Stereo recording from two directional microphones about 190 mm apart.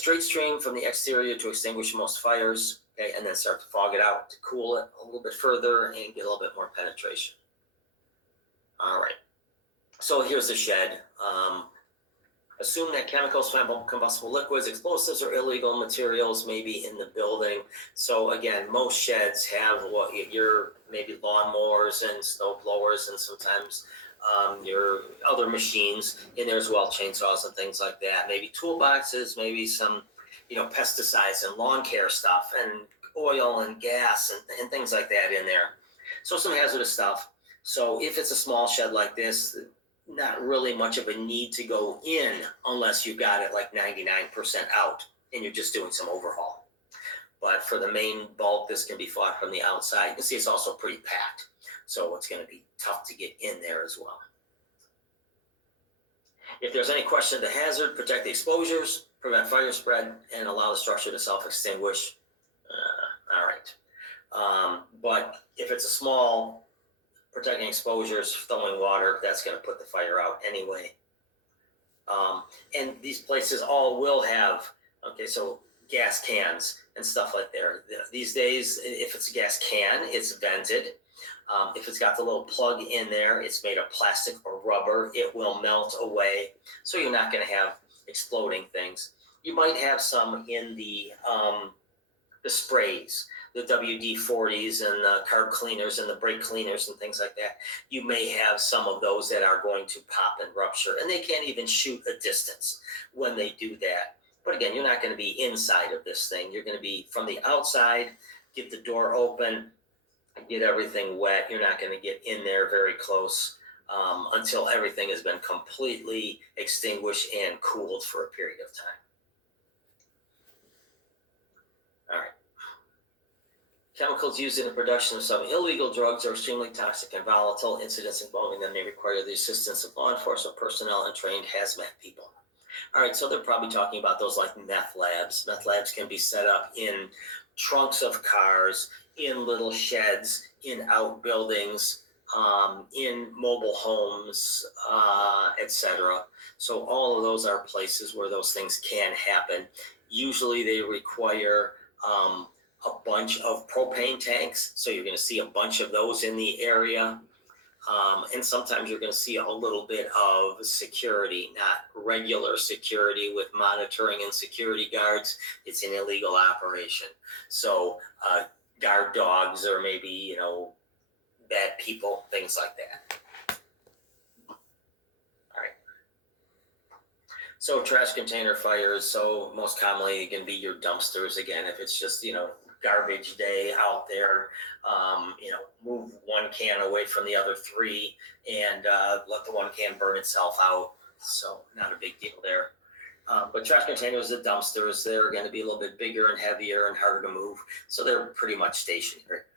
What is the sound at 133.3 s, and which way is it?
Speech, 40° left (ahead or behind).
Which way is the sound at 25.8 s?
45° left (ahead or behind).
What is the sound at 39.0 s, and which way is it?
Speech, 35° left (ahead or behind).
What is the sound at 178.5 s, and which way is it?
Speech, 50° left (ahead or behind).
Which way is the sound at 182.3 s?
35° left (ahead or behind).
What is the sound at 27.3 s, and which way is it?
Speech, 50° left (ahead or behind).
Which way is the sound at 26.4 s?
30° left (ahead or behind).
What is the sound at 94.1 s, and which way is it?
Speech, 35° left (ahead or behind).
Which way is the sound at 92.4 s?
40° left (ahead or behind).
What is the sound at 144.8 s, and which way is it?
Speech, 35° left (ahead or behind).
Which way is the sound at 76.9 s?
45° left (ahead or behind).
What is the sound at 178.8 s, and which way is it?
Speech, 25° left (ahead or behind).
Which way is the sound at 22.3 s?
50° left (ahead or behind).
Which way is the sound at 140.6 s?
40° left (ahead or behind).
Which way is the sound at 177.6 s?
40° left (ahead or behind).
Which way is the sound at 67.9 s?
35° left (ahead or behind).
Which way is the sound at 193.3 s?
35° left (ahead or behind).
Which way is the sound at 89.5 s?
45° left (ahead or behind).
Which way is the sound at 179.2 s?
50° left (ahead or behind).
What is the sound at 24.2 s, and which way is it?
Speech, 45° left (ahead or behind).